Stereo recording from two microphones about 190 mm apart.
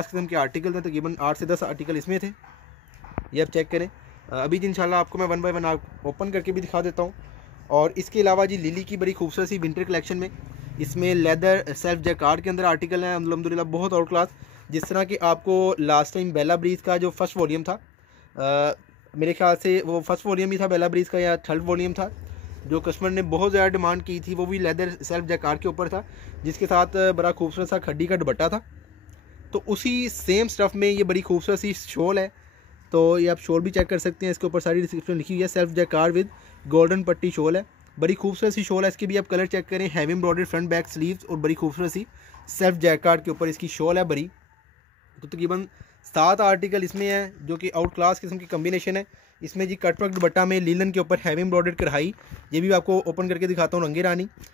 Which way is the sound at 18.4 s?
35° right (ahead or behind).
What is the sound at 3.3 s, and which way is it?
Speech, 40° right (ahead or behind).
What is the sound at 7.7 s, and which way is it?
Speech, 35° right (ahead or behind).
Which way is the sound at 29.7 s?
35° right (ahead or behind).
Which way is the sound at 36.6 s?
40° right (ahead or behind).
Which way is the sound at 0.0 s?
35° right (ahead or behind).